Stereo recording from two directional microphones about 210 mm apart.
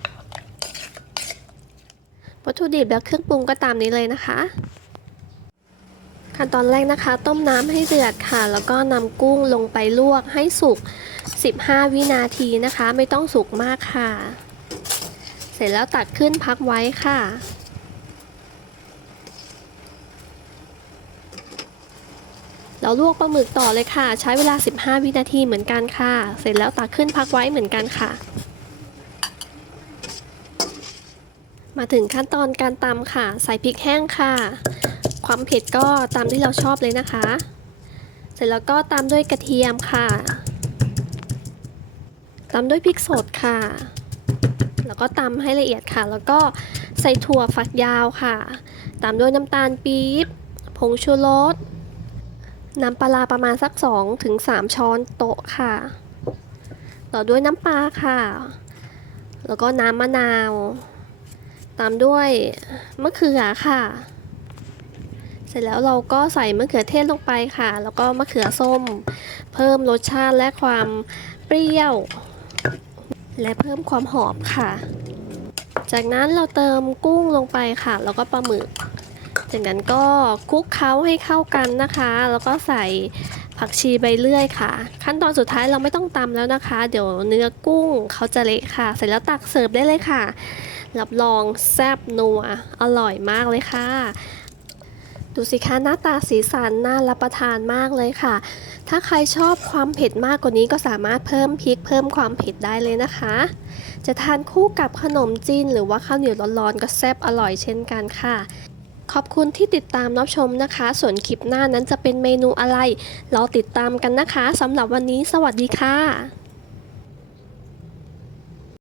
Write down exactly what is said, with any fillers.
วัตถุดิบและเครื่องปรุงก็ตามนี้เลยนะคะขั้นตอนแรกนะคะต้มน้ำให้เดือดค่ะแล้วก็นำกุ้งลงไปลวกให้สุกสิบห้าวินาทีนะคะไม่ต้องสุกมากค่ะเสร็จแล้วตักขึ้นพักไว้ค่ะเราลวกปลาหมึกต่อเลยค่ะใช้เวลาสิบห้าวินาทีเหมือนกันค่ะเสร็จแล้วตักขึ้นพักไว้เหมือนกันค่ะมาถึงขั้นตอนการตำค่ะใส่พริกแห้งค่ะความเผ็ดก็ตามที่เราชอบเลยนะคะเสร็จแล้วก็ตามด้วยกระเทียมค่ะตามด้วยพริกสดค่ะแล้วก็ตำให้ละเอียดค่ะแล้วก็ใส่ถั่วฝักยาวค่ะตามด้วยน้ำตาลปี๊บผงชูรสน้ำปลาประมาณสัก สองถึงสาม ช้อนโต๊ะค่ะต่อด้วยน้ำปลาค่ะแล้วก็น้ำมะนาวตามด้วยมะเขือค่ะเสร็จแล้วเราก็ใส่มะเขือเทศลงไปค่ะแล้วก็มะเขือส้มเพิ่มรสชาติและความเปรี้ยวและเพิ่มความหอมค่ะจากนั้นเราเติมกุ้งลงไปค่ะแล้วก็ปลาหมึกจากนั้นก็คลุกเคล้าให้เข้ากันนะคะแล้วก็ใส่ผักชีใบเลื่อยค่ะขั้นตอนสุดท้ายเราไม่ต้องตำแล้วนะคะเดี๋ยวเนื้อกุ้งเขาจะเละค่ะเสร็จแล้วตักเสิร์ฟได้เลยค่ะรับรองแซ่บนัวอร่อยมากเลยค่ะดูสิคะหน้าตาสีสันน่ารับประทานมากเลยค่ะถ้าใครชอบความเผ็ดมากกว่านี้ก็สามารถเพิ่มพริกเพิ่มความเผ็ดได้เลยนะคะจะทานคู่กับขนมจีนหรือว่าข้าวเหนียวร้อนๆก็แซ่บอร่อยเช่นกันค่ะขอบคุณที่ติดตามรับชมนะคะส่วนคลิปหน้านั้นจะเป็นเมนูอะไรรอติดตามกันนะคะสำหรับวันนี้สวัสดีค่ะ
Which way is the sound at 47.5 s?
45° right (ahead or behind).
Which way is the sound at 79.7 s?
40° right (ahead or behind).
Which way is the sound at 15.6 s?
45° right (ahead or behind).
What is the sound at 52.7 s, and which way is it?
A woman's voice, 45° right (ahead or behind).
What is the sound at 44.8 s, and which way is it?
A woman's voice, 40° right (ahead or behind).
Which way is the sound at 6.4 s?
45° right (ahead or behind).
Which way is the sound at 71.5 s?
40° right (ahead or behind).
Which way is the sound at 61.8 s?
40° right (ahead or behind).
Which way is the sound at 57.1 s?
45° right (ahead or behind).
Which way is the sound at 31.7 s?
45° right (ahead or behind).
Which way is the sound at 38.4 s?
45° right (ahead or behind).